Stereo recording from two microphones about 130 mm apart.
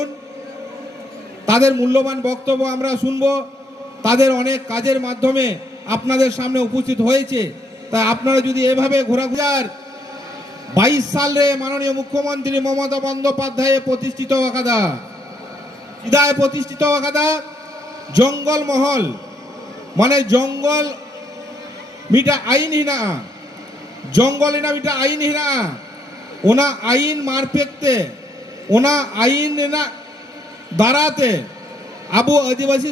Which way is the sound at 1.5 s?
25° right (ahead or behind).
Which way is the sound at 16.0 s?
25° right (ahead or behind).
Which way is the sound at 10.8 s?
25° right (ahead or behind).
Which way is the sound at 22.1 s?
25° right (ahead or behind).